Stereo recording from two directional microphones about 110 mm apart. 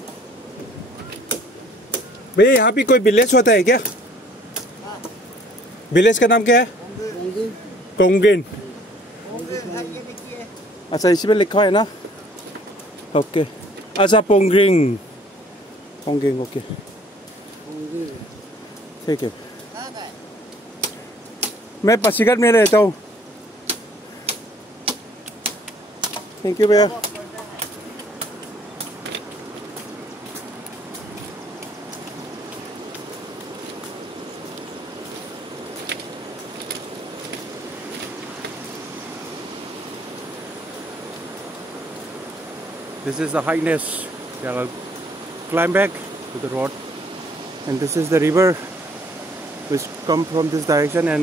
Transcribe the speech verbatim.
भैया यहाँ पे कोई विलेज होता है क्या? विलेज का नाम क्या है? कोंगेन। अच्छा इसमें लिखा है ना? ओके। अच्छा पोंगेन, पोंगेन ओके ठीक है। मैं पासीघाट में रहता हूँ। थैंक यू भैया। This is the highness. Yeah, I'll climb back to the road, and this is the river which come from this direction and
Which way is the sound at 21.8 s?
30° left (ahead or behind).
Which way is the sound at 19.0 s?
40° left (ahead or behind).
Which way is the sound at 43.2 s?
10° right (ahead or behind).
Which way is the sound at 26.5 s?
35° left (ahead or behind).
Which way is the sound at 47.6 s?
25° right (ahead or behind).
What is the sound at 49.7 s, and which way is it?
Speech, 35° right (ahead or behind).